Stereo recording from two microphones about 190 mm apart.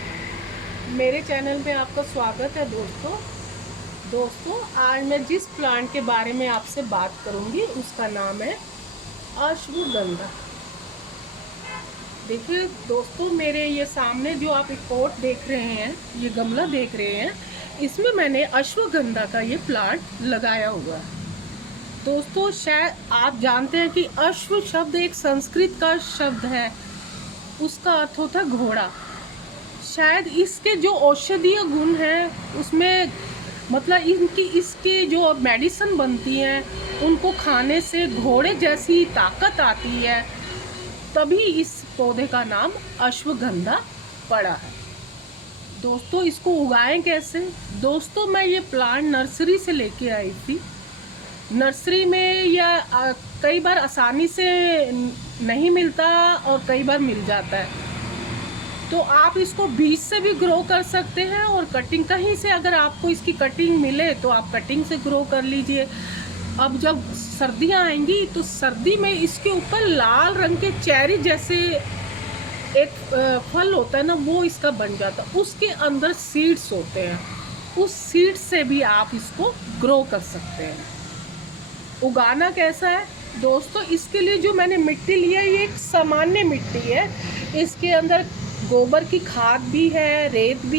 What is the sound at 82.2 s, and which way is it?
A woman's voice, 55° right (ahead or behind).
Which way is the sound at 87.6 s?
50° right (ahead or behind).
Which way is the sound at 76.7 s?
50° right (ahead or behind).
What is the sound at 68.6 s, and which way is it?
Speech, 50° right (ahead or behind).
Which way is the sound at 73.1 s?
55° right (ahead or behind).